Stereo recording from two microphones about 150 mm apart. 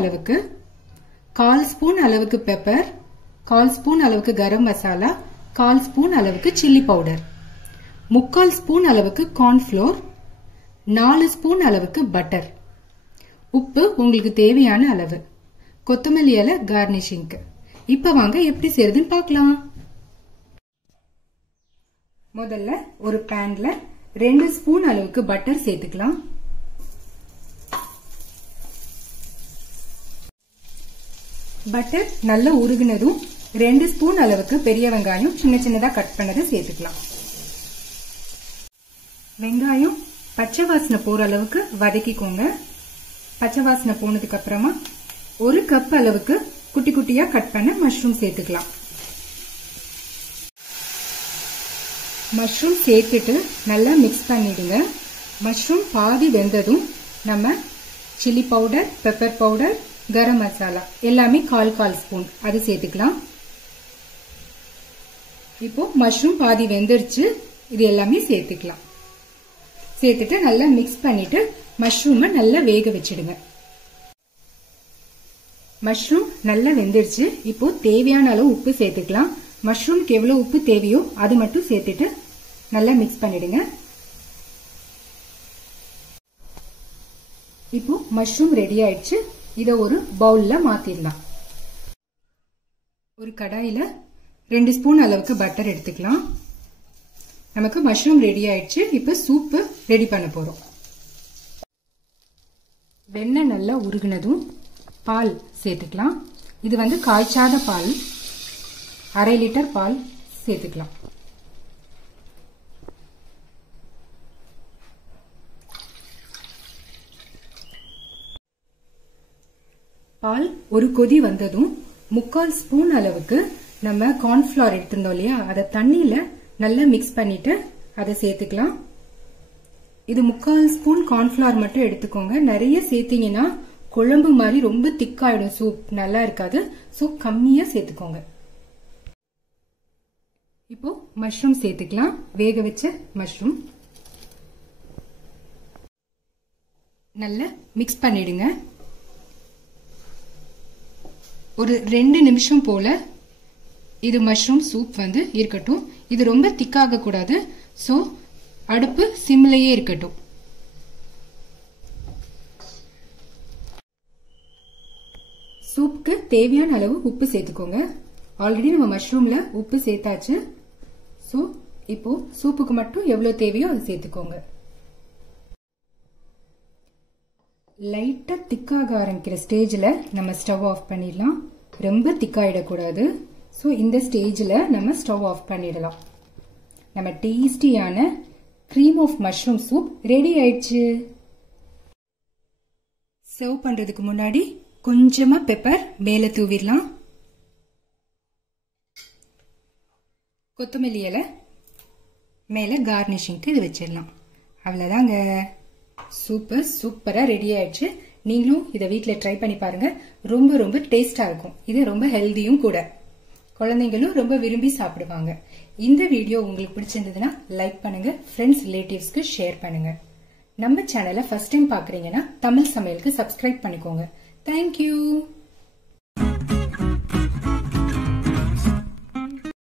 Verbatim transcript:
அளவுக்கு, கால் ஸ்பூன் அளவுக்கு பெப்பர், கால் ஸ்பூன் அளவுக்கு கரம் மசாலா, கால் ஸ்பூன் அளவுக்கு சில்லி பவுடர், முக்கால் ஸ்பூன் அளவுக்கு கார்ன்ஃப்ளோர், நாலு ஸ்பூன் அளவுக்கு பட்டர், உப்பு உங்களுக்கு தேவையான அளவு, கொத்தமல்லி இலை கார்னிஷிங்க்கு. இப்ப வாங்க எப்படி செய்யறதுன்னு பார்க்கலாம். முதல்ல ஒரு பேன்ல ரெண்டு ஸ்பூன் அளவுக்கு பட்டர் சேர்த்துக்கலாம். பட்டர் நல்லா உருகினதும் ரெண்டு ஸ்பூன் அளவுக்கு பெரிய வெங்காயம் சின்ன சின்னதா கட் பண்ணதை சேர்த்துக்கலாம். வெங்காயம் பச்சை வாசனை போற அளவுக்கு வதக்கிக்கோங்க. பச்சை வாசனை போனதுக்கு அப்புறமா ஒரு கப் அளவுக்கு குட்டி குட்டியா கட் பண்ண மஷ்ரூம் சேர்த்துக்கலாம். மஷ்ரூம் சேர்த்துட்டு நல்லா மிக்ஸ் பண்ணிடுங்க. மஷ்ரூம் பாதி வெந்ததும் நம்ம chilli powder, pepper powder, garam masala எல்லாமே கால் கால் ஸ்பூன் அது சேர்த்துக்கலாம். இப்போ மஷ்ரூம் பாதி வெந்துருச்சு. இது எல்லாமே சேர்த்துக்கலாம். சேர்த்துட்டு நல்லா மிக்ஸ் பண்ணிட்டு மஷ்ரூமை நல்லா வேக வச்சிடுங்க. மஷ்ரூம் நல்லா வெந்துருச்சு. இப்போ தேவையான அளவு உப்பு சேர்த்துக்கலாம். மஷ்ரூம்க்கு எவ்வளவு உப்பு தேவையோ அது மட்டும் சேர்த்துட்டு நல்லா மிக்ஸ் பண்ணிடுங்க. இப்போ மஷ்ரூம் ரெடி ஆயிடுச்சு. இத ஒரு பவுல்ல மாத்திடலாம். ஒரு கடாயில ரெண்டு ஸ்பூன் அளவுக்கு பட்டர் எடுத்துக்கலாம். நமக்கு மஷ்ரூம் ரெடி ஆயிடுச்சு. இப்ப சூப்பு ரெடி பண்ண போறோம். வெண்ணெய் நல்லா உருகினதும் பால் சேர்த்துக்கலாம். இது வந்து காய்ச்சாத பால், அரை லிட்டர் பால் சேர்த்துக்கலாம். பால் ஒரு கொதி வந்ததும் முக்கால் ஸ்பூன் அளவுக்கு நம்ம கார்ன்ஃபிளவர் எடுத்திருந்தோம் இல்லையா, அதை தண்ணியில நல்லா மிக்ஸ் பண்ணிட்டு அதை சேர்த்துக்கலாம். இது முக்கால் ஸ்பூன் கார்ன்ஃபிளவர் மட்டும் எடுத்துக்கோங்க. நிறைய சேர்த்தீங்கன்னா குழம்பு மாதிரி ரொம்ப திக்காயிடும், சூப் நல்லா இருக்காது. சோ கம்மியா சேர்த்துக்கோங்க. இப்போ மஷ்ரூம் சேர்த்துக்கலாம். வேக வச்ச மஷ்ரூம் நல்லா மிக்ஸ் பண்ணிடுங்க. ஒரு ரெண்டு நிமிஷம் போல இது மஷ்ரூம் சூப் வந்து இருக்கட்டும். இது ரொம்ப திக்காக கூடாது. சோ அடுப்பு சிம்லயே இருக்கட்டும். சூப்புக்கு தேவையான அளவு உப்பு சேர்த்துக்கோங்க. ஆல்ரெடி நம்ம மஷ்ரூம்ல உப்பு சேர்த்தாச்சு. சோ இப்போ சூப்புக்கு மட்டும் எவ்வளவு தேவையோ அது சேர்த்துக்கோங்க. லைட்டா திக்காக ஆரம்பிக்கிற ஸ்டேஜ்ல நம்ம ஸ்டவ் ஆஃப் பண்ணிடலாம். ரொம்ப திக்காயிடக்கூடாது. சோ இந்த ஸ்டேஜ்ல நம்ம ஸ்டவ் ஆஃப் பண்ணிடலாம். நம்ம டேஸ்டியான cream of mushroom soup ready ஆயிடுச்சு. சர்வ் பண்றதுக்கு முன்னாடி கொஞ்சமா பெப்பர் மேல தூவிடலாம். கொத்தமல்லி இலை மேல கார்னிஷிங்க்கு இது வச்சிடலாம். அவ்வளவுதாங்க. சூப்பர் சூப்பரா ரெடி ஆயிடுச்சு. நீங்களும் இதை வீட்டுல ட்ரை பண்ணி பாருங்க. ரொம்ப ரொம்ப டேஸ்டா இருக்கும். இது ரொம்ப ஹெல்தியும் கூட. குழந்தைங்களும் ரொம்ப விரும்பி சாப்பிடுவாங்க. இந்த வீடியோ உங்களுக்கு பிடிச்சிருந்ததுன்னா லைக் பண்ணுங்க, ஃப்ரெண்ட்ஸ் ரிலேட்டிவ்ஸ்க்கு ஷேர் பண்ணுங்க. நம்ம சேனலை ஃபர்ஸ்ட் டைம் பாக்குறீங்கன்னா தமிழ் சமையலுக்கு சப்ஸ்கிரைப் பண்ணிக்கோங்க. தேங்க்யூ.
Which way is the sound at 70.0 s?
75° right (ahead or behind).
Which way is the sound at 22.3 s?
65° right (ahead or behind).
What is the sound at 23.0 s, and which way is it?
Speech, 50° right (ahead or behind).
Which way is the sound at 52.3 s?
70° right (ahead or behind).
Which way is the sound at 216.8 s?
40° right (ahead or behind).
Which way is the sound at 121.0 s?
70° right (ahead or behind).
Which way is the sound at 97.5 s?
75° right (ahead or behind).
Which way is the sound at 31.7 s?
70° right (ahead or behind).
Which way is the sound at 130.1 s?
75° right (ahead or behind).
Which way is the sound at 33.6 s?
55° right (ahead or behind).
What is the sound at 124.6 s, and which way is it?
Speech, 45° right (ahead or behind).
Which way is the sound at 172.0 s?
35° right (ahead or behind).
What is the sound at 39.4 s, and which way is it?
Speech, 55° right (ahead or behind).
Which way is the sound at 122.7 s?
50° right (ahead or behind).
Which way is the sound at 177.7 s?
65° right (ahead or behind).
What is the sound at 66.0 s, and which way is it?
Speech, 70° right (ahead or behind).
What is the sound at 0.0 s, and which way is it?
A woman's voice, 70° left (ahead or behind).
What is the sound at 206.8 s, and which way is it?
A woman's voice, 40° right (ahead or behind).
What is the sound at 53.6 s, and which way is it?
Speech, 70° right (ahead or behind).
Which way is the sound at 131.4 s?
45° right (ahead or behind).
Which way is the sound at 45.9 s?
55° right (ahead or behind).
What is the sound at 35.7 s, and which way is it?
Speech, 55° right (ahead or behind).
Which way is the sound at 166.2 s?
40° right (ahead or behind).